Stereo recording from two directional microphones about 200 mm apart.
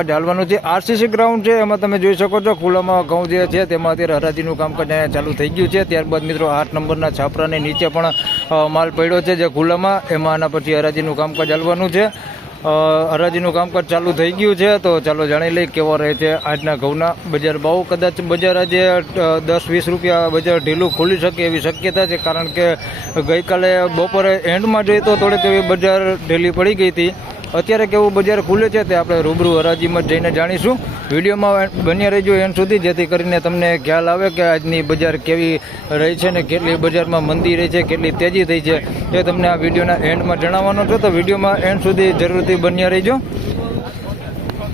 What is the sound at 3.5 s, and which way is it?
Speech, 5° left (ahead or behind).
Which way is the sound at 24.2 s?
Centre (ahead or behind).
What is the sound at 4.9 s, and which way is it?
Speech, 5° left (ahead or behind).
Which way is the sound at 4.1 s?
20° left (ahead or behind).